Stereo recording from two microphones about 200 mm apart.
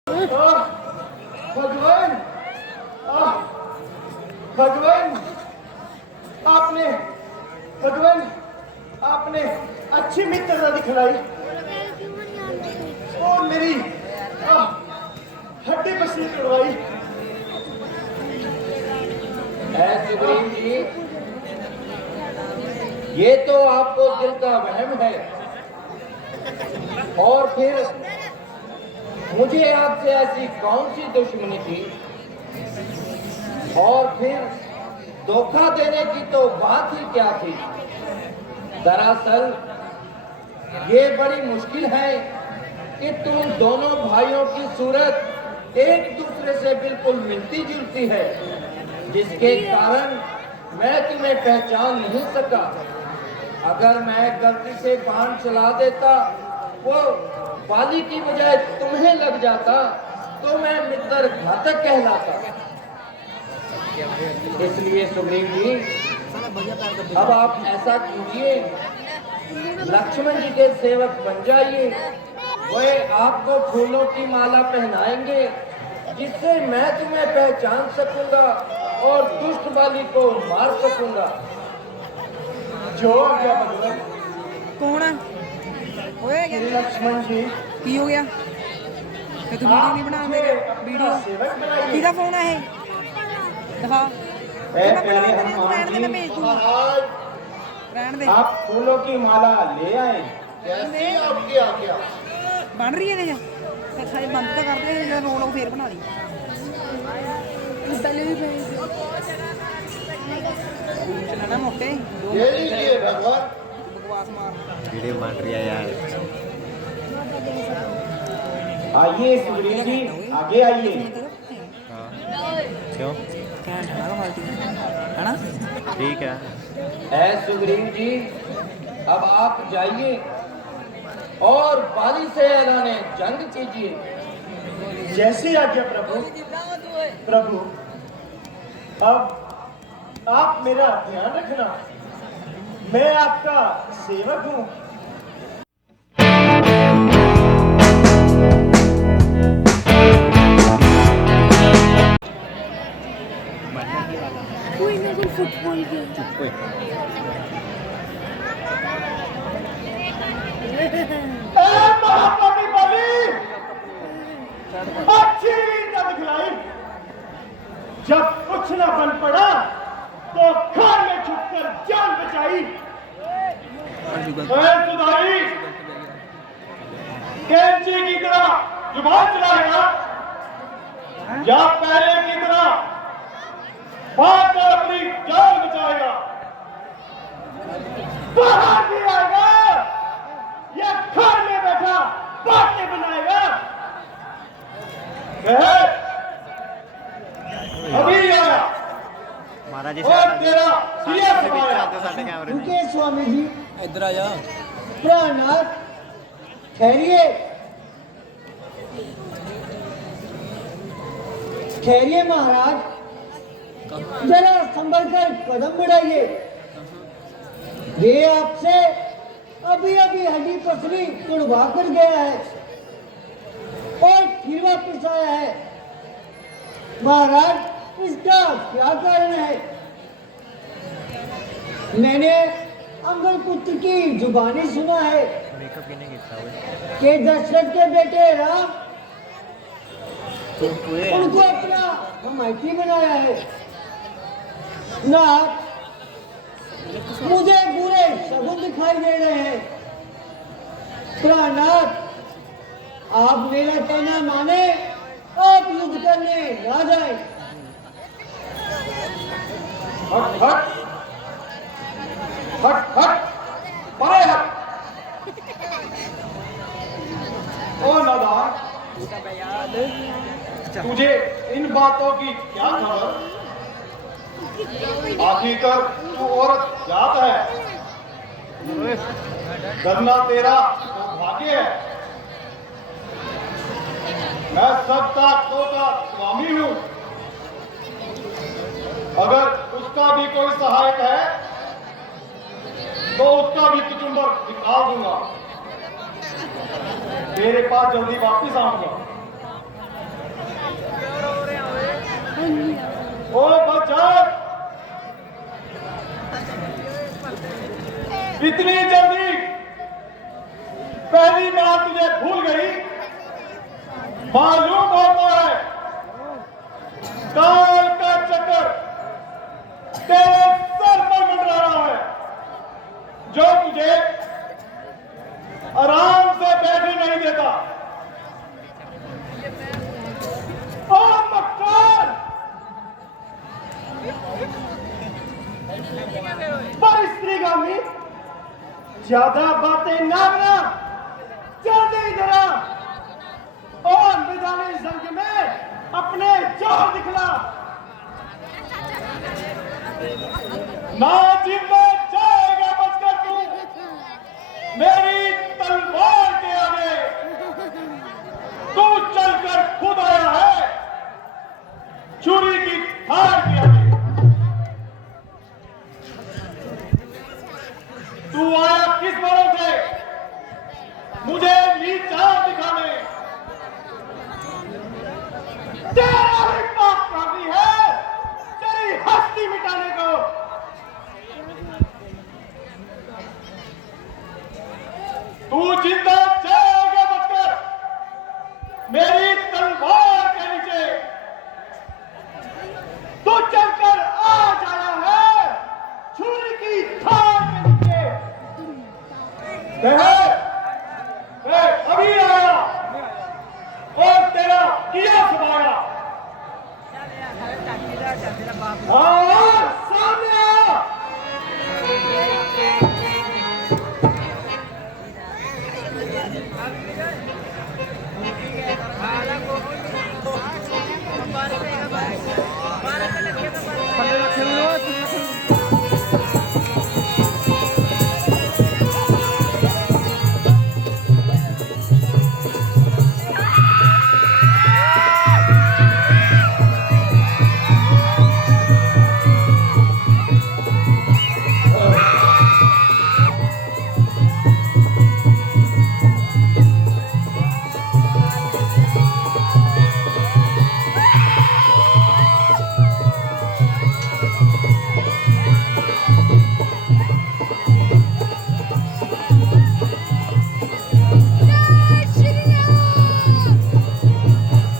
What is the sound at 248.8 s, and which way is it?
A man's voice, 50° right (ahead or behind).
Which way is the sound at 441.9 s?
50° left (ahead or behind).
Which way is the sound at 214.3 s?
55° right (ahead or behind).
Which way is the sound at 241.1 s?
55° right (ahead or behind).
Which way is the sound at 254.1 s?
25° right (ahead or behind).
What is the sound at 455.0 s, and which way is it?
Music, 50° left (ahead or behind).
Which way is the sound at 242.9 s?
50° right (ahead or behind).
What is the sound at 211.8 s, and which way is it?
A man's voice, 55° right (ahead or behind).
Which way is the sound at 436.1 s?
50° left (ahead or behind).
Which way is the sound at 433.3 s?
50° left (ahead or behind).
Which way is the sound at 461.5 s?
45° left (ahead or behind).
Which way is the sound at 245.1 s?
50° right (ahead or behind).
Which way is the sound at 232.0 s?
55° right (ahead or behind).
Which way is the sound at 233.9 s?
55° right (ahead or behind).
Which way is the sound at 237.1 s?
55° right (ahead or behind).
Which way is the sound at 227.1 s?
55° right (ahead or behind).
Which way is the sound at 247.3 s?
55° right (ahead or behind).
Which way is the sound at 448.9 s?
50° left (ahead or behind).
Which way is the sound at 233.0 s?
55° right (ahead or behind).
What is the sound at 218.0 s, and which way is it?
A man's voice, 55° right (ahead or behind).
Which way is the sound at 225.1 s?
55° right (ahead or behind).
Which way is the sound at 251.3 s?
50° right (ahead or behind).